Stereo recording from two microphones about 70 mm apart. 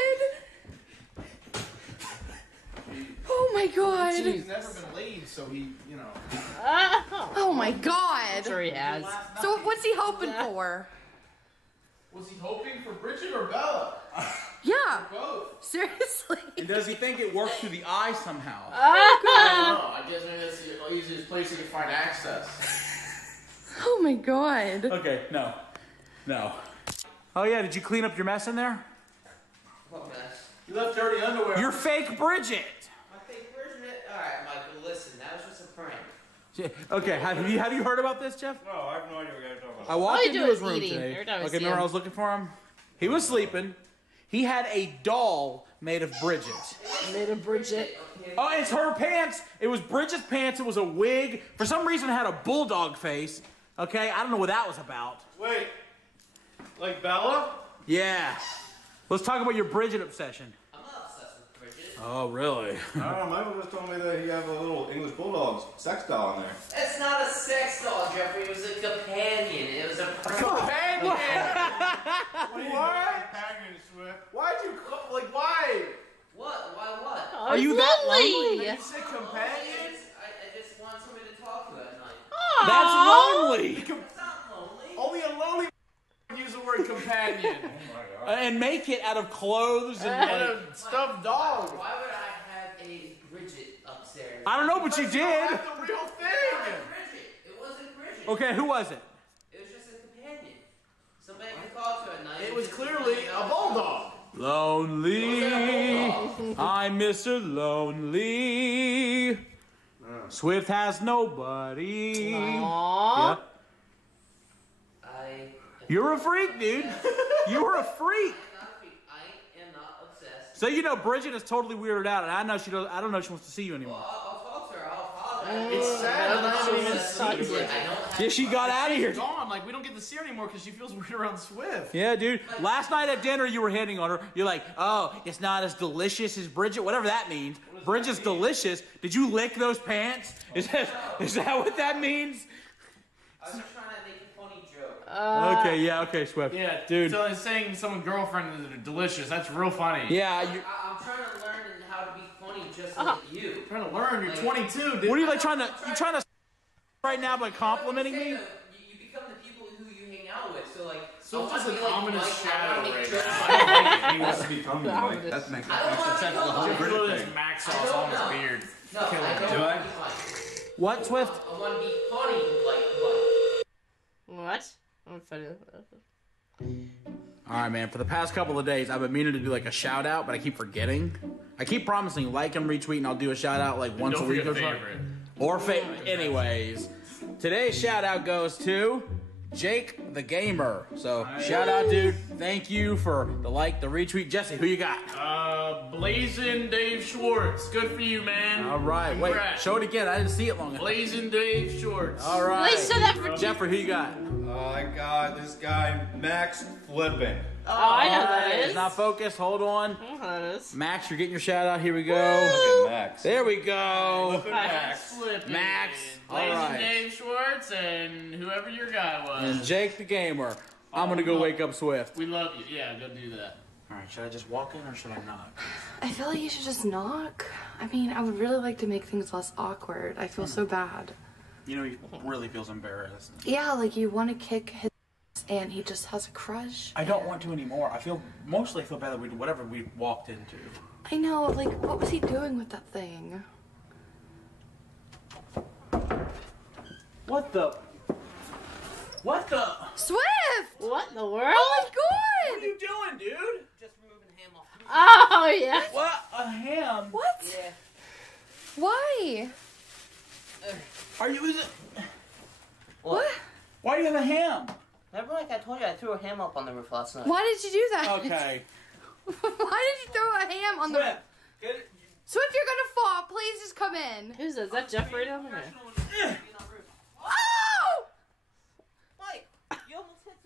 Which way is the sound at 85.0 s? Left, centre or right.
Left.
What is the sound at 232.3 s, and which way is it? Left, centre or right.
Speech, centre.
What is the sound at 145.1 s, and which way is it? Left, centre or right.
Speech, centre.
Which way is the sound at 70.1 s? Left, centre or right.
Centre.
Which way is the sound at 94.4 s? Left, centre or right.
Centre.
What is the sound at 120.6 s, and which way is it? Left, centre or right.
A man's voice, centre.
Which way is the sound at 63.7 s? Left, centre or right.
Right.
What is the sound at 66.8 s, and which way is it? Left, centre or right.
A man's voice, centre.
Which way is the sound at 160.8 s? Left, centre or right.
Centre.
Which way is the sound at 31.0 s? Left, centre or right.
Centre.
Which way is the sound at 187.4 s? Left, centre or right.
Centre.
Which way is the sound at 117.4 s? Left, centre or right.
Centre.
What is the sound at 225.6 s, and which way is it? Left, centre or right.
Speech, centre.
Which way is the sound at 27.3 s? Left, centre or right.
Centre.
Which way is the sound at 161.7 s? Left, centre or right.
Centre.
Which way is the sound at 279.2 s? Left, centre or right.
Centre.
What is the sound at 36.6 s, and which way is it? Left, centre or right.
A man's voice, centre.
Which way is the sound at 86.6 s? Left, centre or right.
Centre.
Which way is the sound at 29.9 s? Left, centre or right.
Centre.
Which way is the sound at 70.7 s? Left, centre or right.
Centre.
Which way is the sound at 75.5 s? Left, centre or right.
Centre.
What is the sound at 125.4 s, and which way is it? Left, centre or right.
A man's voice, centre.